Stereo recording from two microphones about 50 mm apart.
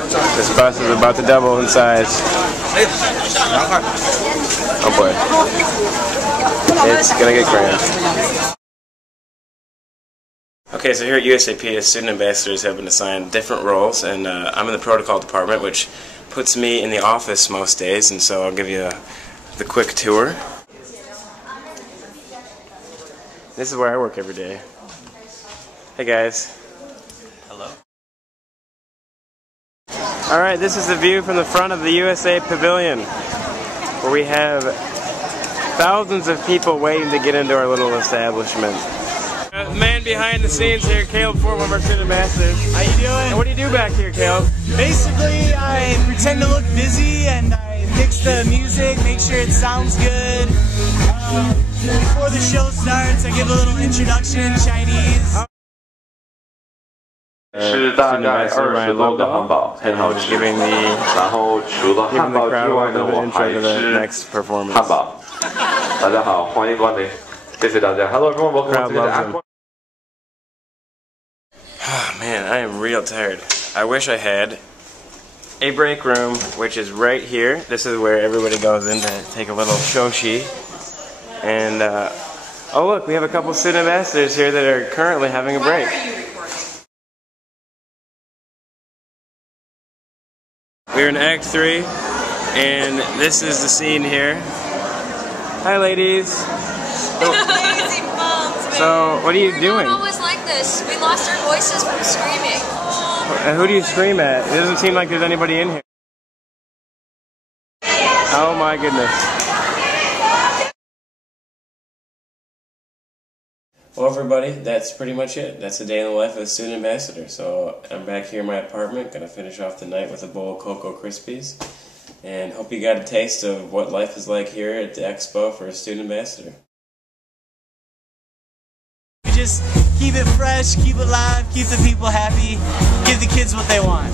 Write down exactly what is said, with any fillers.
This bus is about to double in size. Oh boy. It's gonna get grand. Okay, so here at U S A P, as student ambassadors have been assigned different roles, and uh, I'm in the protocol department, which puts me in the office most days, and so I'll give you a, the quick tour. This is where I work every day. Hey guys. Hello. Alright, this is the view from the front of the U S A Pavilion, where we have thousands of people waiting to get into our little establishment. Uh, the man behind the scenes here, Caleb Ford, one of our student ambassadors. How you doing? And what do you do back here, Caleb? Basically, I pretend to look busy and I mix the music, make sure it sounds good. Uh, before the show starts, I give a little introduction, Chinese. Uh, 是大概二十多个汉堡，很好吃。然后除了汉堡之外呢，我还吃汉堡。大家好，欢迎光临，谢谢大家。Hello everyone, welcome to the Aqua. Ah man, I am real tired. I wish I had a break room, which is right here. This is where everybody goes in to take a little shoshi. And uh, oh look, we have a couple student ambassadors here that are currently having a break. We're in Act three, and this is the scene here. Hi, ladies. Oh. So, what are you doing? We're not always like this. We lost our voices from screaming. And who do you scream at? It doesn't seem like there's anybody in here. Oh my goodness. Well, everybody, that's pretty much it. That's the day in the life of a student ambassador. So I'm back here in my apartment, gonna finish off the night with a bowl of Cocoa Krispies, and hope you got a taste of what life is like here at the Expo for a student ambassador. Just keep it fresh, keep it live, keep the people happy, give the kids what they want.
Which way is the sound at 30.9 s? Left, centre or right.
Right.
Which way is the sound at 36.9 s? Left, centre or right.
Right.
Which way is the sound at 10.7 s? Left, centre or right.
Centre.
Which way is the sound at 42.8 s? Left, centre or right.
Centre.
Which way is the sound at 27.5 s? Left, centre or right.
Centre.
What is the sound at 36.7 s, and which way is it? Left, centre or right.
Speech, centre.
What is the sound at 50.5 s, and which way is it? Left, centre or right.
Speech, left.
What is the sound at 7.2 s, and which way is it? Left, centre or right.
Speech, right.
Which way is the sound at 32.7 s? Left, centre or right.
Centre.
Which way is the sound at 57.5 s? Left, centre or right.
Centre.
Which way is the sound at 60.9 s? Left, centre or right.
Left.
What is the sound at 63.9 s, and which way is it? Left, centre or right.
Music, centre.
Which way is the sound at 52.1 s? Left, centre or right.
Centre.